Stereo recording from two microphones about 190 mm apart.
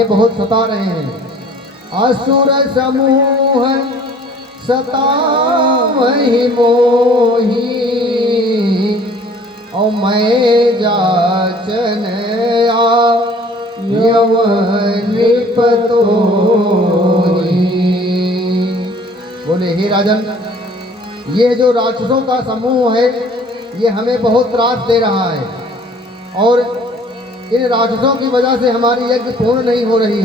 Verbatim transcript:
बहुत सता रहे हैं। असुर समूह सतावहि मोही और मैं जाचन आयव निपतोहि। बोले हे राजन, ये जो राक्षसों का समूह है ये हमें बहुत त्रास दे रहा है और इन राक्षसों की वजह से हमारी यज्ञ पूर्ण नहीं हो रही है।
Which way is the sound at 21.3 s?
25° right (ahead or behind).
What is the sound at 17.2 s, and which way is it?
Music, 25° right (ahead or behind).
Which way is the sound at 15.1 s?
25° right (ahead or behind).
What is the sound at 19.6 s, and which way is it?
A man's voice, 25° right (ahead or behind).